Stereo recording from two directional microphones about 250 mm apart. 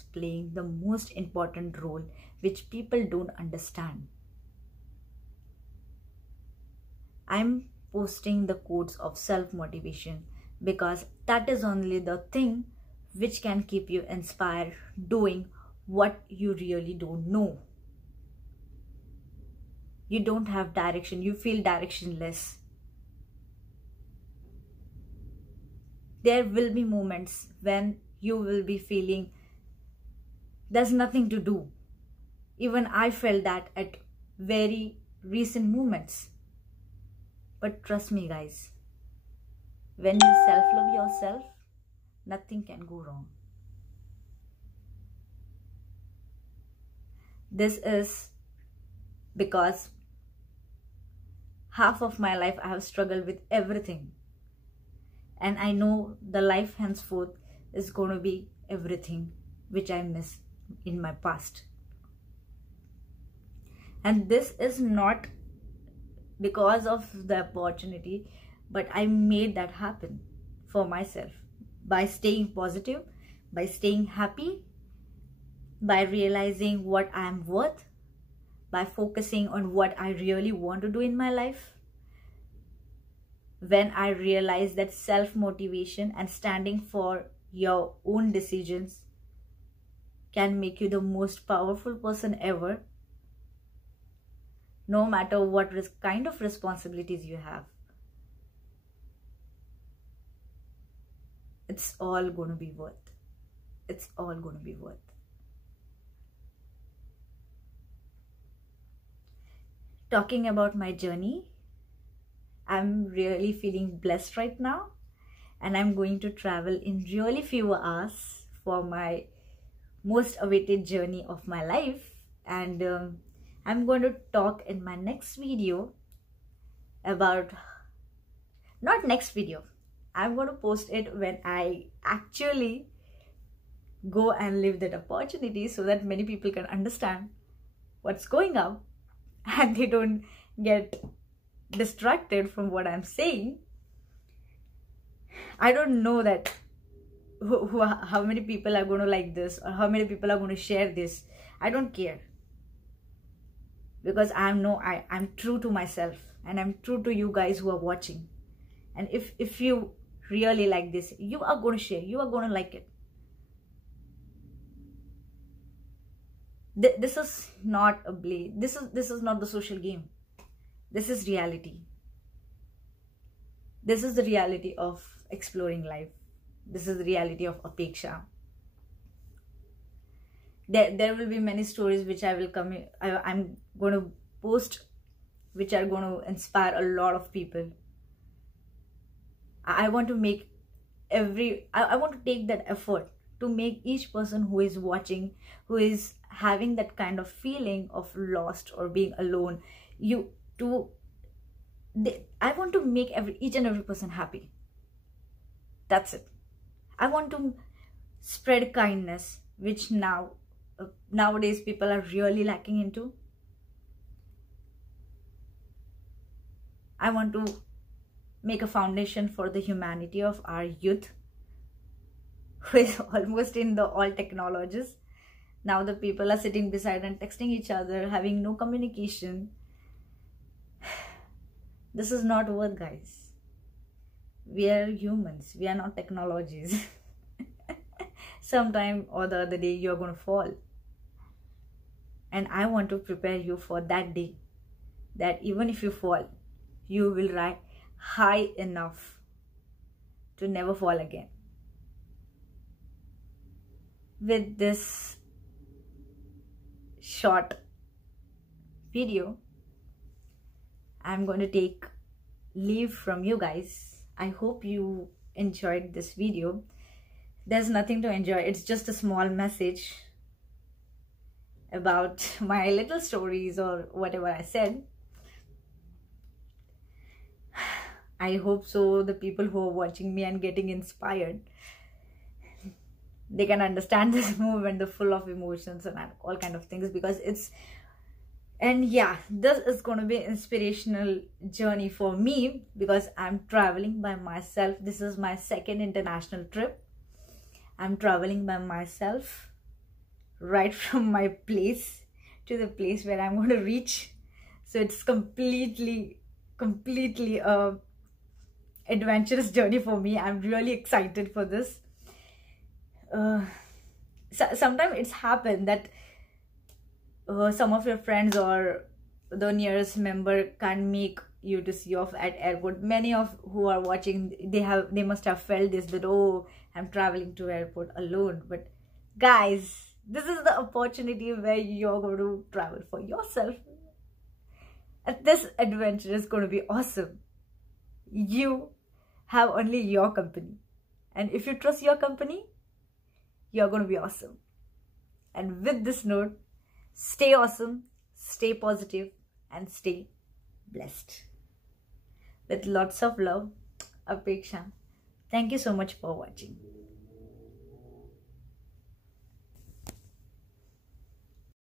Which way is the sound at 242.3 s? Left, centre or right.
Centre.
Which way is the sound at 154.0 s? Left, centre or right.
Centre.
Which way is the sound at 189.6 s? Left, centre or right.
Centre.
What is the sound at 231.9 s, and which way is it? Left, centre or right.
A woman's voice, centre.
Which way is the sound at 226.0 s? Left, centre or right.
Centre.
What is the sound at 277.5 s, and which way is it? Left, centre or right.
Speech, centre.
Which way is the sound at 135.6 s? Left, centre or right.
Centre.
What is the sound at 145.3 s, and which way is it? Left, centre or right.
A woman's voice, centre.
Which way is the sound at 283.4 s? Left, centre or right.
Centre.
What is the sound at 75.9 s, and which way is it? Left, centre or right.
A woman's voice, centre.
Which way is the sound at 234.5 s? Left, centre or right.
Centre.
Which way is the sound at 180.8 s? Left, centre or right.
Centre.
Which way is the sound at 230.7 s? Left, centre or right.
Centre.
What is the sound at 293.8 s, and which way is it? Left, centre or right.
Speech, centre.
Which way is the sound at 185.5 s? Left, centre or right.
Centre.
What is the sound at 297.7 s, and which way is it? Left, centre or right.
Speech, centre.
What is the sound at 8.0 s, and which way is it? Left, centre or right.
Speech, centre.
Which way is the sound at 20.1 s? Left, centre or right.
Centre.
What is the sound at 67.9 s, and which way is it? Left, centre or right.
A woman's voice, centre.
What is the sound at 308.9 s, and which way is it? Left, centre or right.
Speech, centre.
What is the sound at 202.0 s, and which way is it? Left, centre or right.
Speech, centre.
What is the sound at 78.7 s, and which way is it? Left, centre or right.
A woman's voice, centre.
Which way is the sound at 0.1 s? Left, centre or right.
Centre.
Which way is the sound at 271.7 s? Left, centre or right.
Centre.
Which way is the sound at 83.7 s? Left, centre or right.
Centre.